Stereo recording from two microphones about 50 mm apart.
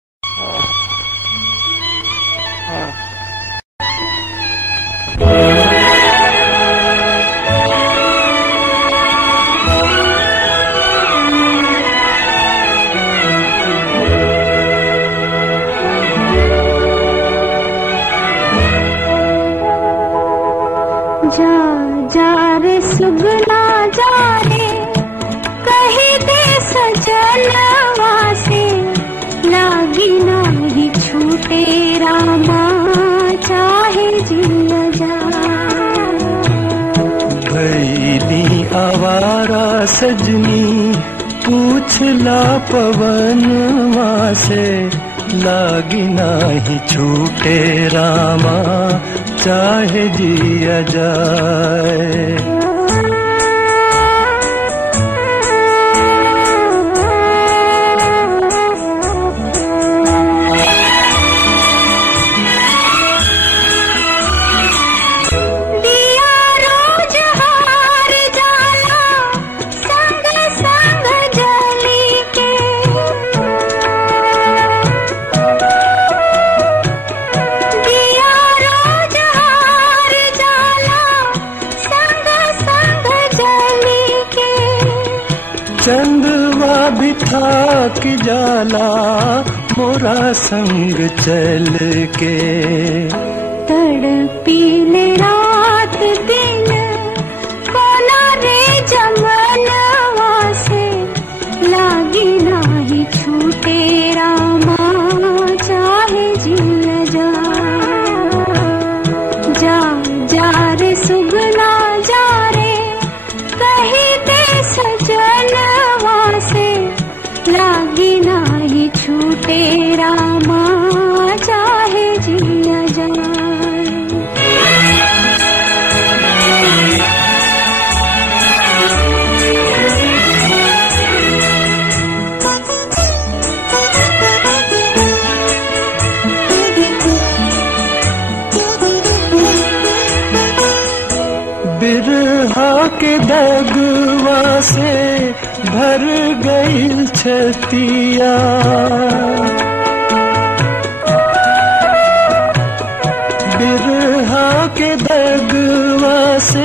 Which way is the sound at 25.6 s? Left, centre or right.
Left.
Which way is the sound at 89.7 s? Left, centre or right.
Left.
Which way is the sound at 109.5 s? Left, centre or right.
Left.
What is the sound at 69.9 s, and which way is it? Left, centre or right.
Music, left.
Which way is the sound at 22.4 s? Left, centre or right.
Left.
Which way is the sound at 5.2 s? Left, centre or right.
Left.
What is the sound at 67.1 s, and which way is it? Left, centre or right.
Music of bollywood, left.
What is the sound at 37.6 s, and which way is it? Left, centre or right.
Music, left.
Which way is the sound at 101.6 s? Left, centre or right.
Left.